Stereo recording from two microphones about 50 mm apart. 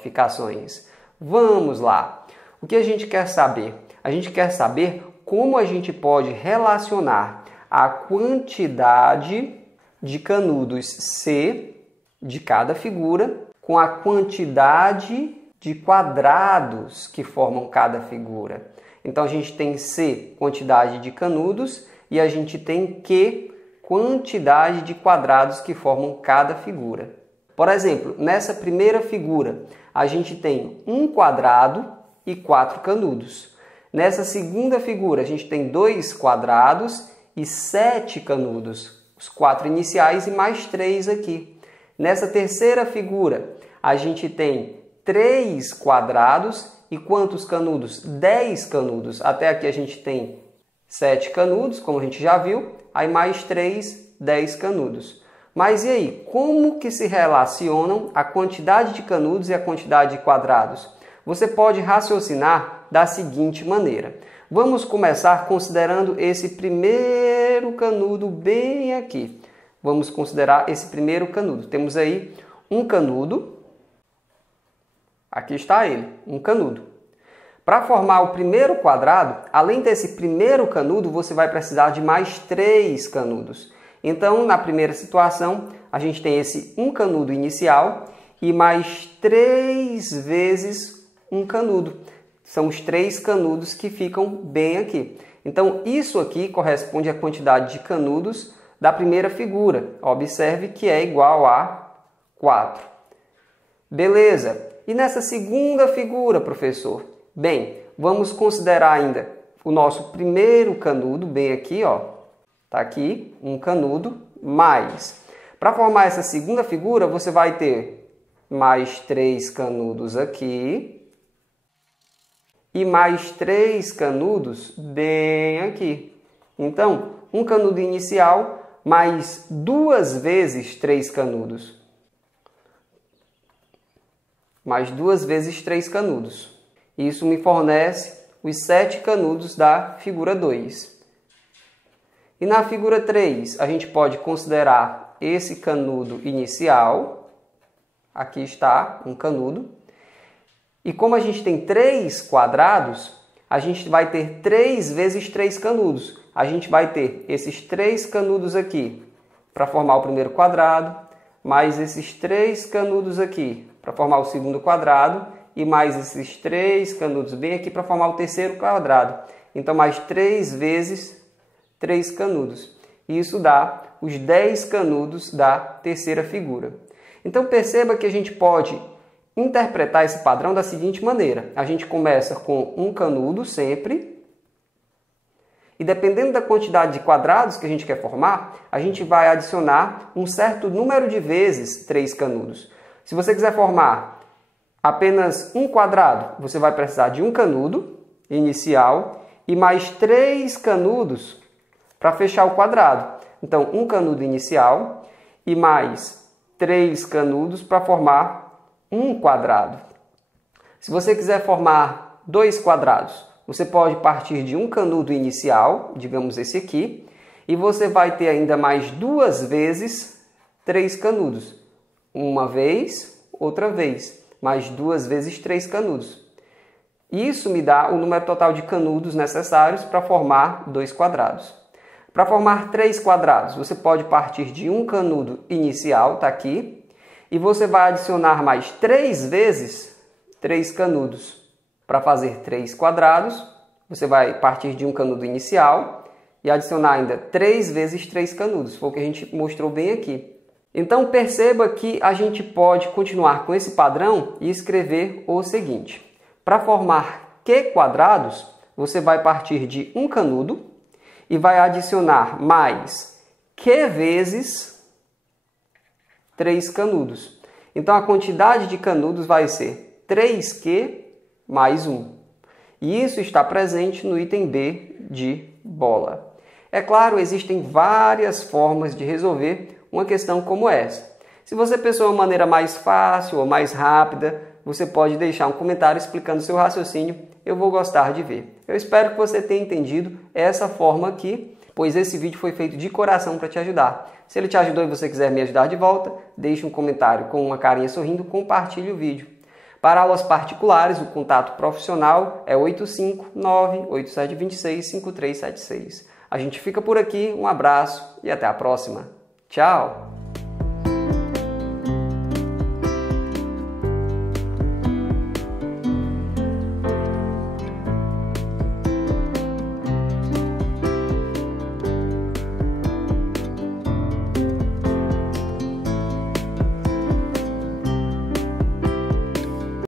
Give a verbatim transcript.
notificações. Vamos lá! O que a gente quer saber? A gente quer saber como a gente pode relacionar a quantidade de canudos C de cada figura com a quantidade de quadrados que formam cada figura. Então a gente tem C, quantidade de canudos, e a gente tem Q, quantidade de quadrados que formam cada figura. Por exemplo, nessa primeira figura, a gente tem um quadrado e quatro canudos. Nessa segunda figura, a gente tem dois quadrados e sete canudos, os quatro iniciais e mais três aqui. Nessa terceira figura, a gente tem três quadrados e quantos canudos? dez canudos. Até aqui a gente tem sete canudos, como a gente já viu, aí mais três, dez canudos. Mas e aí, como que se relacionam a quantidade de canudos e a quantidade de quadrados? Você pode raciocinar da seguinte maneira. Vamos começar considerando esse primeiro canudo bem aqui. Vamos considerar esse primeiro canudo. Temos aí um canudo. Aqui está ele, um canudo. Para formar o primeiro quadrado, além desse primeiro canudo, você vai precisar de mais três canudos. Então, na primeira situação, a gente tem esse um canudo inicial e mais três vezes um canudo. São os três canudos que ficam bem aqui. Então, isso aqui corresponde à quantidade de canudos da primeira figura. Observe que é igual a quatro. Beleza. E nessa segunda figura, professor? Bem, vamos considerar ainda o nosso primeiro canudo, bem aqui, ó. Tá aqui, um canudo, mais. Para formar essa segunda figura, você vai ter mais três canudos aqui e mais três canudos bem aqui. Então, um canudo inicial mais duas vezes três canudos. Mais duas vezes três canudos. Isso me fornece os sete canudos da figura dois. E na figura três, a gente pode considerar esse canudo inicial. Aqui está um canudo. E como a gente tem três quadrados, a gente vai ter três vezes três canudos. A gente vai ter esses três canudos aqui para formar o primeiro quadrado, mais esses três canudos aqui para formar o segundo quadrado e mais esses três canudos bem aqui para formar o terceiro quadrado. Então, mais três vezes três canudos. Isso dá os dez canudos da terceira figura. Então, perceba que a gente pode interpretar esse padrão da seguinte maneira. A gente começa com um canudo sempre, E dependendo da quantidade de quadrados que a gente quer formar, a gente vai adicionar um certo número de vezes três canudos. Se você quiser formar apenas um quadrado, você vai precisar de um canudo inicial e mais três canudos para fechar o quadrado. Então, um canudo inicial e mais três canudos para formar um quadrado. Se você quiser formar dois quadrados, você pode partir de um canudo inicial, digamos esse aqui, e você vai ter ainda mais duas vezes três canudos. Uma vez, outra vez, mais duas vezes três canudos. Isso me dá o número total de canudos necessários para formar dois quadrados. Para formar três quadrados, você pode partir de um canudo inicial, está aqui, e você vai adicionar mais três vezes três canudos. Para fazer três quadrados, você vai partir de um canudo inicial e adicionar ainda três vezes três canudos. Foi o que a gente mostrou bem aqui. Então perceba que a gente pode continuar com esse padrão e escrever o seguinte. Para formar Q quadrados, você vai partir de um canudo e vai adicionar mais Q vezes três canudos. Então a quantidade de canudos vai ser três Q mais um. E isso está presente no item B de bola. É claro, existem várias formas de resolver uma questão como essa. Se você pensou de uma maneira mais fácil ou mais rápida, você pode deixar um comentário explicando seu raciocínio. Eu vou gostar de ver. Eu espero que você tenha entendido essa forma aqui, pois esse vídeo foi feito de coração para te ajudar. Se ele te ajudou e você quiser me ajudar de volta, deixe um comentário com uma carinha sorrindo, compartilhe o vídeo. Para aulas particulares, o contato profissional é oito cinco nove, oito sete dois seis, cinco três sete seis. A gente fica por aqui, um abraço e até a próxima. Tchau!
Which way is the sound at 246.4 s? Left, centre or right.
Centre.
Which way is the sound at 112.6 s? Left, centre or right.
Centre.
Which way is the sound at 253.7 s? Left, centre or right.
Centre.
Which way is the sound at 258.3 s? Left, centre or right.
Centre.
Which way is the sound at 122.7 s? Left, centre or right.
Centre.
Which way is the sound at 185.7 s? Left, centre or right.
Centre.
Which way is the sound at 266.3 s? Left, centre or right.
Centre.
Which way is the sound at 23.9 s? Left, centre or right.
Centre.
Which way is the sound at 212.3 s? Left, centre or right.
Centre.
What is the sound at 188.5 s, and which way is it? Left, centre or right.
A woman's voice, centre.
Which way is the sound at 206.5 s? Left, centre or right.
Centre.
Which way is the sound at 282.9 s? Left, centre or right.
Centre.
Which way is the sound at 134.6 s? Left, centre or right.
Centre.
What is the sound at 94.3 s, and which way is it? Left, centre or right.
A man's voice, centre.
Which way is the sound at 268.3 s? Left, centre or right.
Centre.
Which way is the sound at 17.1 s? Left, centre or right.
Centre.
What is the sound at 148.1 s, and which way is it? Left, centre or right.
Speech, centre.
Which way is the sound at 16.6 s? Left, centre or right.
Centre.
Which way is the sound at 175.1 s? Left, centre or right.
Right.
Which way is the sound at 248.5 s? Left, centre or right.
Right.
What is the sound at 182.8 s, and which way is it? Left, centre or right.
Speech, centre.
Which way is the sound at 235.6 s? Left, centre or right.
Centre.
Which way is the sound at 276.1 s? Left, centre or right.
Centre.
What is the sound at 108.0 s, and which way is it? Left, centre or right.
Speech, centre.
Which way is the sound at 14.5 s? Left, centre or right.
Centre.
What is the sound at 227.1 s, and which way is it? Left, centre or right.
Speech, right.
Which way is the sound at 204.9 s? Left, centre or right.
Centre.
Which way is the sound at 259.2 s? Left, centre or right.
Centre.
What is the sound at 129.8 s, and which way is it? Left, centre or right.
Speech, centre.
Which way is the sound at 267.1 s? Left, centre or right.
Centre.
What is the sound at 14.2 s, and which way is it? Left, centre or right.
Speech, centre.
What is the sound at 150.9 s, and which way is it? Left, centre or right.
Speech, centre.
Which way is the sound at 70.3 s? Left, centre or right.
Centre.